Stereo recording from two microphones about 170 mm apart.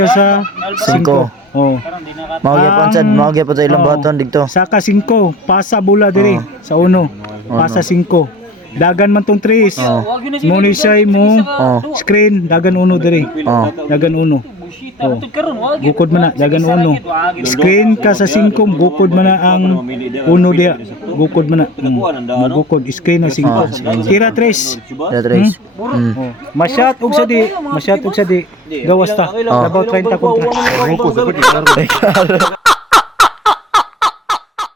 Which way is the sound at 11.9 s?
55° left (ahead or behind).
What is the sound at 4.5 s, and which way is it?
Speech, 50° left (ahead or behind).